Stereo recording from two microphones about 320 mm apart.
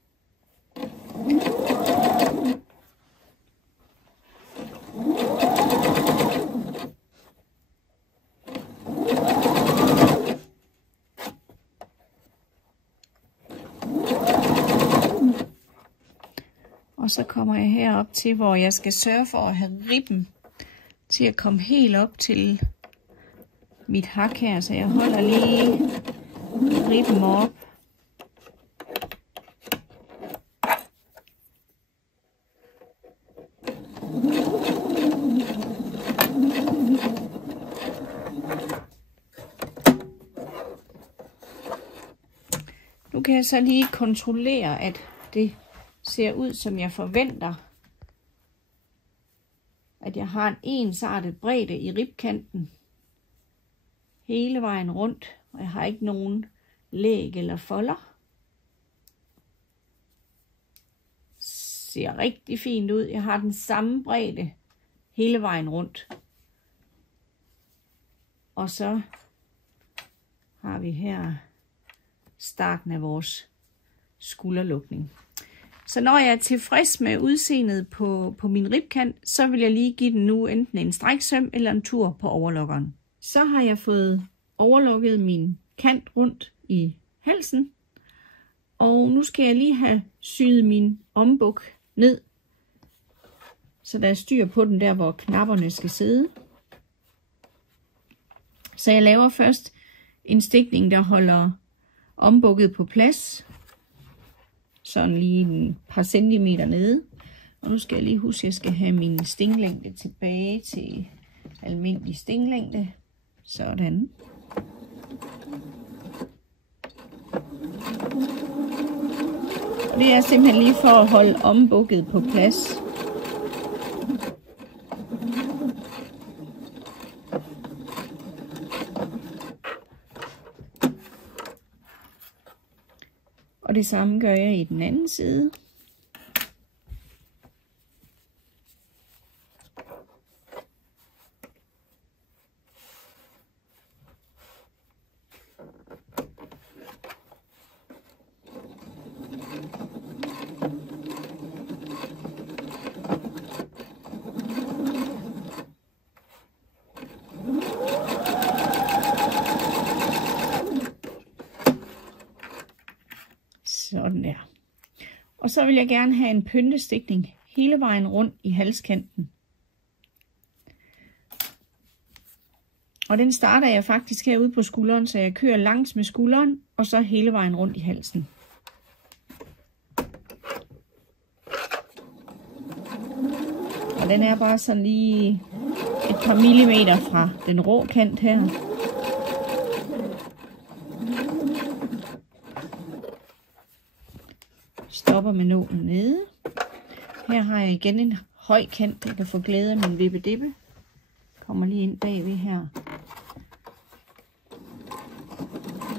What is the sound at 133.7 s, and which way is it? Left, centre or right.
Speech, right.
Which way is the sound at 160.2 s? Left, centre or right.
Centre.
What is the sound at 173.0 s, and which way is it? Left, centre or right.
Speech, right.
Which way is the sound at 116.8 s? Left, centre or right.
Centre.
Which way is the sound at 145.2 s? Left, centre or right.
Centre.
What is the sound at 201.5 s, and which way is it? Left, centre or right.
Speech, centre.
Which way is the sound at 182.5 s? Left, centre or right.
Centre.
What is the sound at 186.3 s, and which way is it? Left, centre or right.
Speech, centre.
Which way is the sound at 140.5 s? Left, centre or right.
Centre.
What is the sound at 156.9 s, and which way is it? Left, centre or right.
Sewing machine, centre.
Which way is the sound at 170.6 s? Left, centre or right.
Right.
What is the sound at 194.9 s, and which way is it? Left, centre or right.
Speech, right.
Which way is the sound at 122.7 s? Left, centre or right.
Centre.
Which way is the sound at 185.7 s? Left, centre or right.
Centre.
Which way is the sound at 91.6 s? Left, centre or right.
Right.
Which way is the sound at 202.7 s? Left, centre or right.
Centre.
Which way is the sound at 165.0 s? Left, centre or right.
Right.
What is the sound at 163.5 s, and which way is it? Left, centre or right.
Clicking, right.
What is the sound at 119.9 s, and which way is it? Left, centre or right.
Speech, centre.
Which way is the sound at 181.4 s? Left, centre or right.
Centre.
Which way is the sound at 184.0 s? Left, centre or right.
Centre.